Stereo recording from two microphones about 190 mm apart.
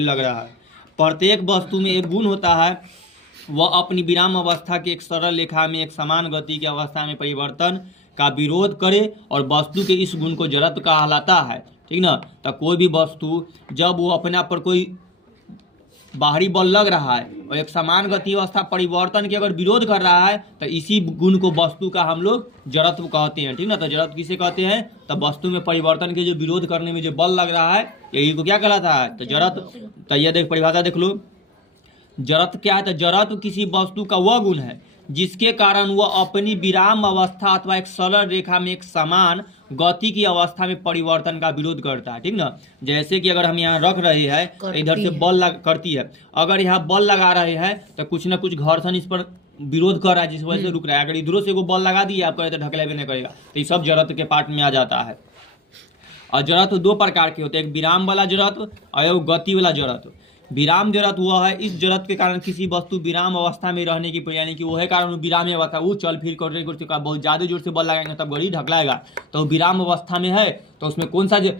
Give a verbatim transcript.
लग रहा है। प्रत्येक वस्तु में एक गुण होता है, वह अपनी विराम अवस्था के एक सरल रेखा में एक समान गति की अवस्था में परिवर्तन का विरोध करे और वस्तु के इस गुण को जड़त्व कहलाता है। ठीक ना। तो कोई भी वस्तु जब वो अपने पर कोई बाहरी बल लग रहा है और एक समान गति अवस्था परिवर्तन के अगर विरोध कर रहा है तो इसी गुण को वस्तु का हम लोग जड़त्व कहते हैं। ठीक ना। तो जड़त्व किसे कहते हैं? तो वस्तु में परिवर्तन के जो विरोध करने में जो बल लग रहा है यही को क्या कहलाता है? तो जड़त्व। तो ये देख परिभाषा देख लो, जड़त्व क्या है? तो जड़त्व किसी वस्तु का वह गुण है जिसके कारण वह अपनी विराम अवस्था अथवा एक सरल रेखा में एक समान गति की अवस्था में परिवर्तन का विरोध करता है। ठीक ना। जैसे कि अगर हम यहाँ रख रहे हैं तो इधर से बल लग करती है, अगर यहाँ बल लगा रहे हैं तो कुछ ना कुछ घर्षण इस पर विरोध कर रहा है जिस वजह से रुक रहा है। अगर इधरों से वो बल लगा दिया आप कहे तो ढकले भी नहीं करेगा। तो ये सब जड़त्व के पार्ट में आ जाता है। और जड़त्व दो प्रकार के होते हैं, एक विराम वाला जड़त्व और एक गति वाला जड़त्व। विराम जड़त्व हुआ है इस जड़त्व के कारण किसी वस्तु विराम अवस्था में रहने की, यानी कि वो है कारण विराम अवस्था, वो चल फिर करने की बहुत ज़्यादा जोर से बल लगाएंगे तब गड़ी ढकलाएगा, तो विराम अवस्था में है तो उसमें कौन सा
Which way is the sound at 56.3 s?
30° left (ahead or behind).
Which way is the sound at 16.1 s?
35° left (ahead or behind).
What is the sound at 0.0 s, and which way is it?
Speech, 35° left (ahead or behind).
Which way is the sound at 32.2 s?
30° left (ahead or behind).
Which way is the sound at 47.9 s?
35° left (ahead or behind).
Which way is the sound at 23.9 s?
30° left (ahead or behind).